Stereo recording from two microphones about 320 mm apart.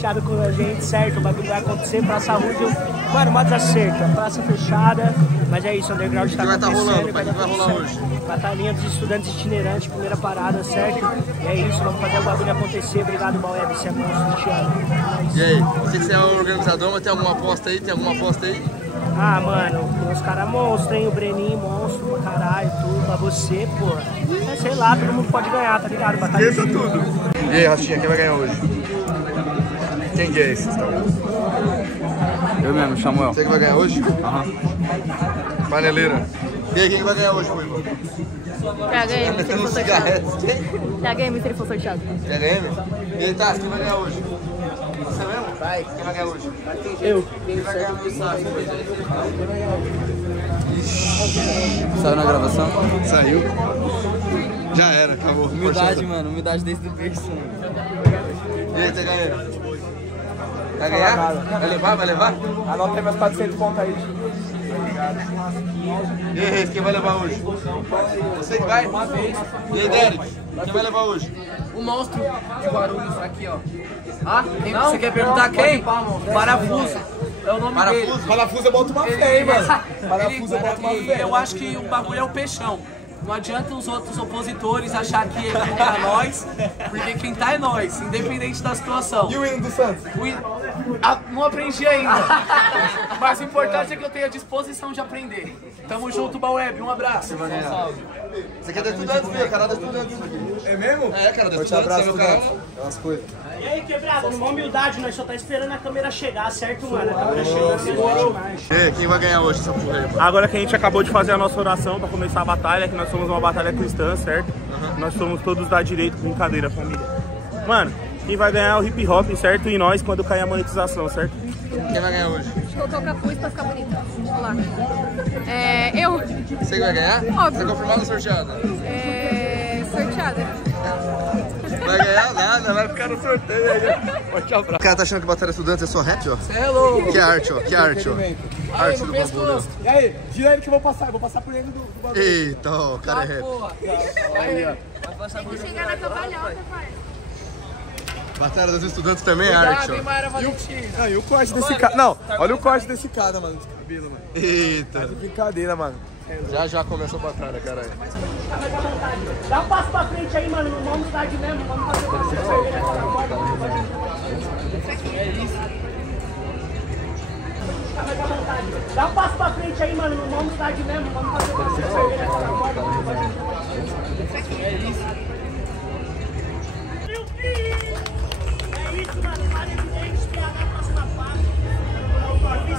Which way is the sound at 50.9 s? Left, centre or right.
Right.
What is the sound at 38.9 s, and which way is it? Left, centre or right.
Speech, centre.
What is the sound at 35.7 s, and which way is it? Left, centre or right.
Speech, centre.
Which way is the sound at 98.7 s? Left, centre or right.
Centre.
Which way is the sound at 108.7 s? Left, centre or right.
Centre.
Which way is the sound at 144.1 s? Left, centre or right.
Right.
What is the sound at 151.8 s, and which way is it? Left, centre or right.
A man's voice, centre.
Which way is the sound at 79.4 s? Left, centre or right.
Centre.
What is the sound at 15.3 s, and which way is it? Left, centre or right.
A man's voice, centre.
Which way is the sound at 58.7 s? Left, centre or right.
Centre.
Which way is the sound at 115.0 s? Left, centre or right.
Centre.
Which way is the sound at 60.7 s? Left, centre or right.
Centre.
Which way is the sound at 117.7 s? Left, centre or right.
Centre.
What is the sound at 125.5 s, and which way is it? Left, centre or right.
Speech, centre.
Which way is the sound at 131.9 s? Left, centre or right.
Centre.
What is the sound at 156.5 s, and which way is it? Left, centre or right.
A man's voice, centre.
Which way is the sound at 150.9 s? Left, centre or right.
Left.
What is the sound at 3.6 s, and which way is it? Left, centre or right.
A man's voice, centre.